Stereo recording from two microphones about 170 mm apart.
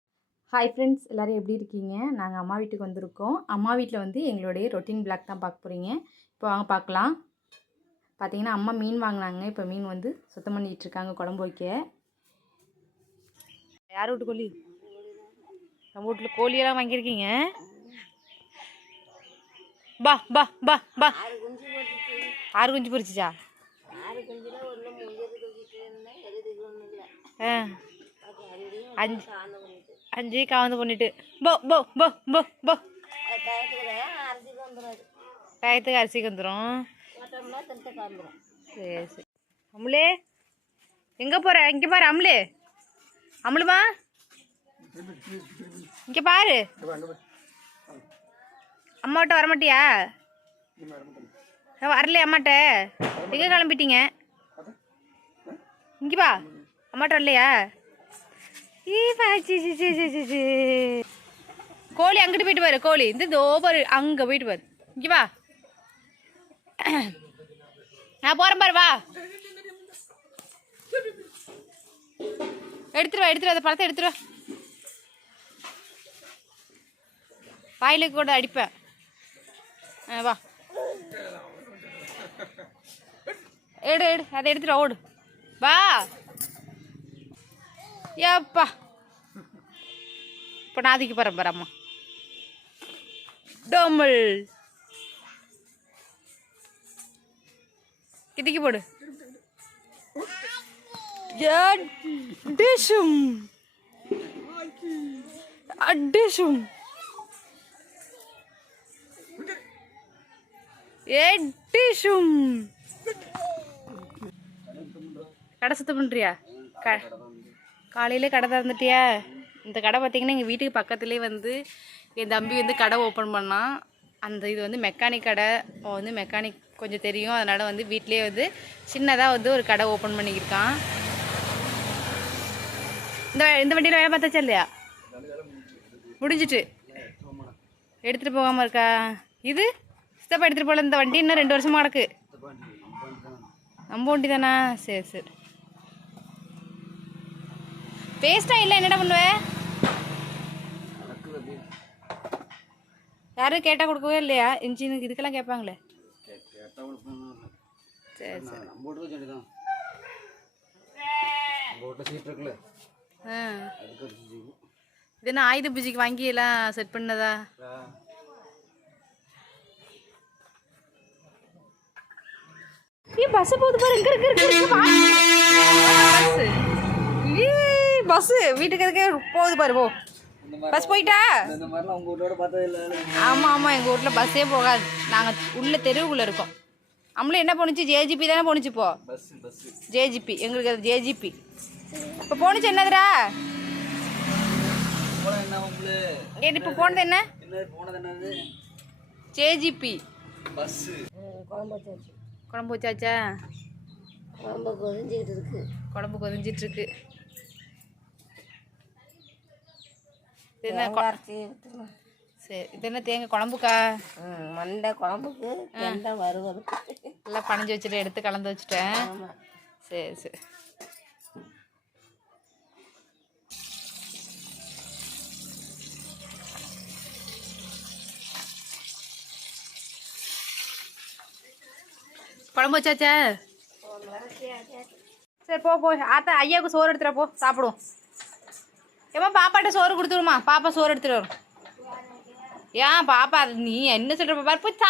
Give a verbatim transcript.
Hi friends, எல்லோரும் எப்படி இருக்கீங்க? நாங்கள் அம்மா வீட்டுக்கு வந்திருக்கோம். அம்மா வீட்டில் வந்து எங்களுடைய ரொட்டீன் பிளாக் தான் பார்க்க போகிறீங்க. இப்போ வாங்க பார்க்கலாம். பார்த்தீங்கன்னா அம்மா மீன் வாங்கினாங்க. இப்போ மீன் வந்து சுத்தம் பண்ணிகிட்டு இருக்காங்க குழம்பு வைக்க. யார் வீட்டு கோழி? நம்ம வீட்டில் கோழியெல்லாம் வாங்கியிருக்கீங்க. பா பா பா பா ஆறு குஞ்சு பொரிச்சிச்சா? ஆ அஞ்சு அஞ்சு காவந்து பண்ணிட்டு போ போ போ போ போ டயத்துக்கு அரிசிக்கு வந்துடும். சரி சரி. அம்முலே எங்கே போகிற? இங்கே பாரு அம்முலே. அம்முலுமா இங்கே பாரு. அம்மாட்ட வரமாட்டியா? வரலையே அம்மாட்ட. எங்கே கிளம்பிட்டீங்க? இங்கே பா. அம்மாட்ட வரலையா? கோழி அங்கிட்டு போயிட்டு பாரு. கோழி இந்த தோ பாரு, அங்கே போயிட்டு பாரு. இங்கே வா, நான் போகிறேன் பாரு. வா எடுத்துருவா எடுத்துருவா அந்த பழத்தை எடுத்துருவா. வாயிலுக்கு கூட அடிப்பேன். வா எடு எடு அதை எடுத்துருவா. ஓடு வா. ஏப்பா இப்போ நாதிக்கு போகிறேன் பாரு அம்மா. டோமல் கிதிக்கு போடு. அடிஷும் அடிஷும் எடிஷும். கடை சுத்தம் பண்ணுறியா? க காலையிலே கடை திறந்துட்டியா? இந்த கடை பார்த்திங்கன்னா எங்கள் வீட்டுக்கு பக்கத்துலேயே வந்து என் தம்பி வந்து கடை ஓப்பன் பண்ணான். அந்த இது வந்து மெக்கானிக் கடை. வந்து மெக்கானிக் கொஞ்சம் தெரியும், அதனால் வந்து வீட்லேயே வந்து சின்னதாக வந்து ஒரு கடை ஓப்பன் பண்ணிக்கிருக்கான். இந்த இந்த வண்டியில் வேலை பார்த்தாச்சா இல்லையா? முடிஞ்சிட்டு எடுத்துகிட்டு போகாமல் இருக்கா? இது சித்தப்பா எடுத்துகிட்டு போகல. இந்த வண்டி இன்னும் ரெண்டு வருஷமாக கிடக்கு. நம்ம வண்டி தானா? சரி சரி. வேஸ்ட்டாக இல்லை, என்னடா பண்ணுவேன்? யாரும் கேட்டால் கொடுக்கவே இல்லையா? இன்ஜினுக்கு இதுக்கெல்லாம் கேட்பாங்களே. சரி சரி. ஆ இது என்ன ஆயுத பூஜைக்கு வாங்கி எல்லாம் செட் பண்ணதா? பஸ் போகுது பாரு. இங்கே இருக்கு பஸ். வீட்டுக்கு எதுக்கு போகுது பாரு. போ பஸ் போயிட்டா? ஆமாம் ஆமாம், எங்கள் வீட்டில் பஸ்ஸே போகாது. நாங்கள் உள்ள தெருவுக்குள்ளே இருக்கோம். நம்மளும் என்ன போணுச்சு? ஜேஜிபி தானே போணுச்சு. இப்போ ஜேஜிபி எங்களுக்கு அது ஜேஜிபி. இப்போ போணுச்சு என்னதுடா? இப்போ போனது என்ன? JGP bus. குழம்பு வச்சாச்சா? குழம்பு கொதிஞ்சிட்டு இருக்கு. குழம்பு கொதிஞ்சிட்டு இருக்கு. சரி, இது என்ன தேங்காய் குழம்புக்கா? மண்டை குழம்புக்கு தேங்காய் வறுவலுக்கு எல்லாம் பனைஞ்சி வச்சுட்டு எடுத்து கலந்து வச்சுட்டேன். சரி சரி. குழம்பு வச்சாச்சா? சரி போ போ. ஆத்தா ஐயாவுக்கு சோறு எடுத்துகிற போ, சாப்பிடுவோம். ஏமா பாப்பாட்ட சோறு கொடுத்துருமா? பாப்பா சோறு எடுத்துகிட்டு வரும். ஏன் பாப்பா நீ என்ன சொல்கிற பாப்பா? போய்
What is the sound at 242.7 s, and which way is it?
A woman's voice, 10° right (ahead or behind).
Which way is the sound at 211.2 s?
10° left (ahead or behind).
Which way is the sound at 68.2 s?
5° right (ahead or behind).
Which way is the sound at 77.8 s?
Centre (ahead or behind).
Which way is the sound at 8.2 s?
15° left (ahead or behind).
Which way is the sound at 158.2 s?
Centre (ahead or behind).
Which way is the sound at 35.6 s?
5° right (ahead or behind).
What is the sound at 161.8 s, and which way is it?
Speech, 15° right (ahead or behind).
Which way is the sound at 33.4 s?
20° right (ahead or behind).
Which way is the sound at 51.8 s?
5° right (ahead or behind).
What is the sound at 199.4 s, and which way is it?
Speech, 5° right (ahead or behind).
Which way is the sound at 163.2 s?
Centre (ahead or behind).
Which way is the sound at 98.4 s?
10° right (ahead or behind).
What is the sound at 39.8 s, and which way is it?
A woman's voice, 5° right (ahead or behind).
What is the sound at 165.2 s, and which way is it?
A woman's voice, centre (ahead or behind).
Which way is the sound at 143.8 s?
Centre (ahead or behind).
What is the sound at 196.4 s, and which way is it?
Speech, 5° right (ahead or behind).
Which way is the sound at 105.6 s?
5° right (ahead or behind).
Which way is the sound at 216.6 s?
Centre (ahead or behind).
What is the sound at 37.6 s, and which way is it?
Speech, 30° right (ahead or behind).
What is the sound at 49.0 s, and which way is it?
A woman's voice, 5° right (ahead or behind).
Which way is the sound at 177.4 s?
Centre (ahead or behind).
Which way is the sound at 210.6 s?
Centre (ahead or behind).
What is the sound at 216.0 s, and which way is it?
Speech, 40° left (ahead or behind).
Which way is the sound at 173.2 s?
5° right (ahead or behind).